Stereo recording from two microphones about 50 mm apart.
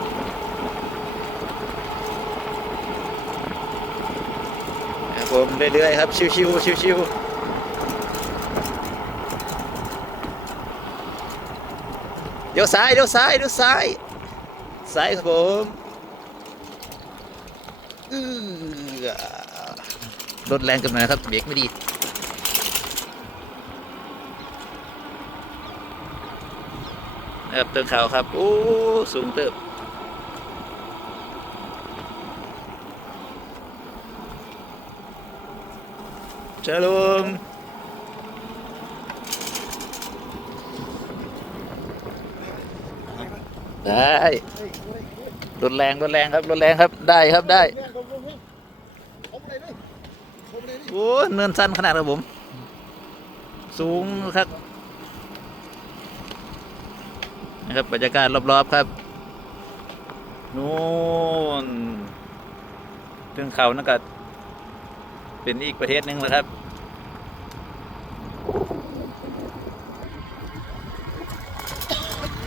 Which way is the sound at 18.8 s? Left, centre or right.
Left.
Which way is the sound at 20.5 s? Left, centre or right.
Left.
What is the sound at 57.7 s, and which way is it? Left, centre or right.
Speech, left.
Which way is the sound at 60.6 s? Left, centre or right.
Left.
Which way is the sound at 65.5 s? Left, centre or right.
Left.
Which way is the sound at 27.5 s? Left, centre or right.
Left.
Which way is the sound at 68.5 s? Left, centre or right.
Centre.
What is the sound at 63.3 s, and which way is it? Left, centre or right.
Mantra, left.